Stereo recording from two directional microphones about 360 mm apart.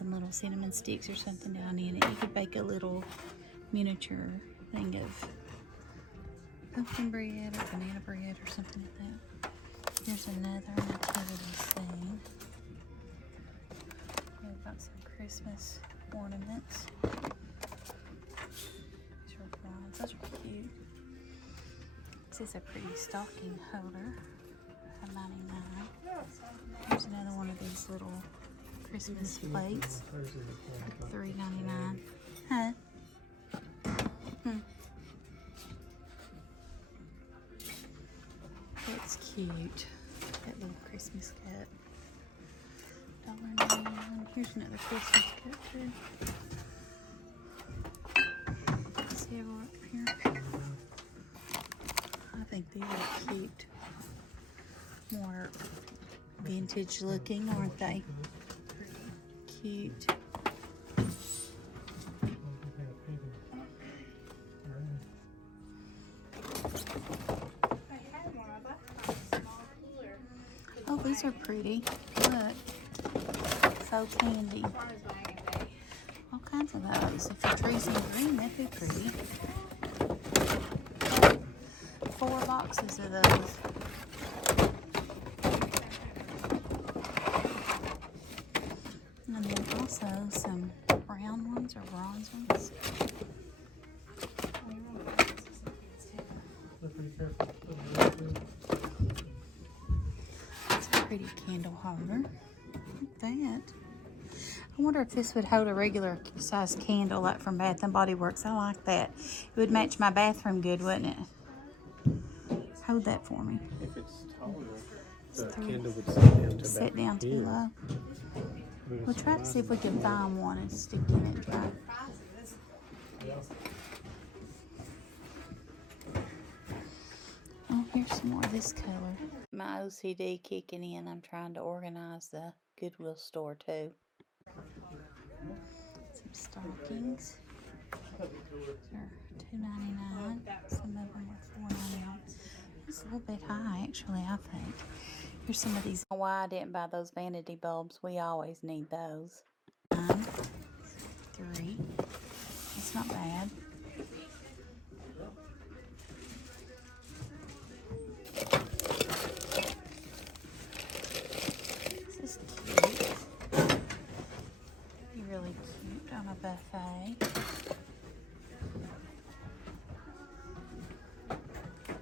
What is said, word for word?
some little cinnamon sticks or something down in it. You could bake a little miniature thing of pumpkin bread or banana bread or something like that. Here's another nativity scene. We've got some Christmas ornaments. These are bronze. Those are cute. This is a pretty stocking holder for ninety-nine. Here's another one of these little Christmas plates. three ninety-nine. Huh? Hmm. That's cute. That little Christmas cup. one dollar ninety-nine. Here's another Christmas cup too. Let's see over up here. I think these are cute. More vintage looking, aren't they? Cute. Oh, these are pretty. Look. So candy. All kinds of those. If the tree's in green, that'd be pretty. Four boxes of those. And then also some brown ones or bronze ones. It's a pretty candle holder. Look at that. I wonder if this would hold a regular size candle like from Bath and Body Works. I like that. It would match my bathroom good, wouldn't it? Hold that for me. If it's taller, the it's candle would sit down to sit down too here. Low. We'll try to see if we can find one and stick in it dry. Oh, here's some more of this color. My O C D kicking in. I'm trying to organize the Goodwill store too. Some stockings. They're two ninety-nine. Some of them are four ninety-nine. It's a little bit high, actually, I think. Here's some of these. Why I didn't buy those vanity bulbs. We always need those. Nine, three. That's not bad. This is cute. Really cute on a buffet.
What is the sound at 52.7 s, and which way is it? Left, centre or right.
Speech, centre.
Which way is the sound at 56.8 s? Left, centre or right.
Centre.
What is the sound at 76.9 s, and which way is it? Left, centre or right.
Speech, centre.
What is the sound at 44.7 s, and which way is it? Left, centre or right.
Speech, centre.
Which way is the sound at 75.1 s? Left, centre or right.
Centre.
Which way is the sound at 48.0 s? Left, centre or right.
Centre.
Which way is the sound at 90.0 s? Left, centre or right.
Centre.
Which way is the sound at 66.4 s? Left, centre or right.
Centre.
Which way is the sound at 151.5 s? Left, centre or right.
Centre.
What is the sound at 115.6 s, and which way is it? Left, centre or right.
Speech, centre.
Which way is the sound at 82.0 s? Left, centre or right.
Centre.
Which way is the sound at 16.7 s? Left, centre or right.
Centre.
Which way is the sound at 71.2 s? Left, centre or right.
Centre.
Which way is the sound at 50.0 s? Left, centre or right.
Centre.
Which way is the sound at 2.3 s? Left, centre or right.
Centre.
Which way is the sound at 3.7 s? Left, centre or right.
Centre.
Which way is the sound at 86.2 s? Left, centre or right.
Centre.